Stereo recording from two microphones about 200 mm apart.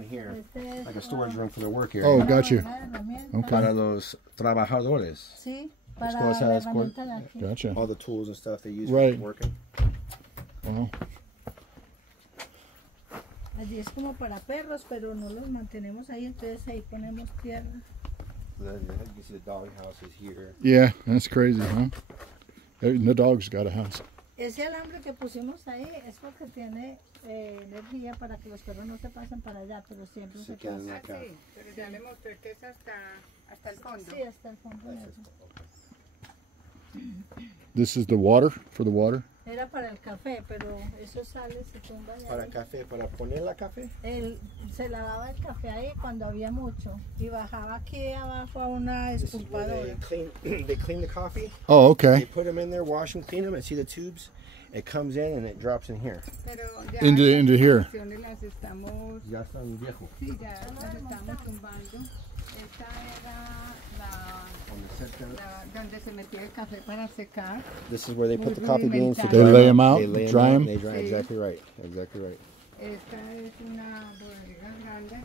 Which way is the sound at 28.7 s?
45° right (ahead or behind).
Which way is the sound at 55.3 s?
30° right (ahead or behind).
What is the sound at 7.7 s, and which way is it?
Speech, 40° left (ahead or behind).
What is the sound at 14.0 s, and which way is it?
Speech, 30° left (ahead or behind).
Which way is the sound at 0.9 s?
30° left (ahead or behind).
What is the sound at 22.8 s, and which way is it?
Speech, 50° right (ahead or behind).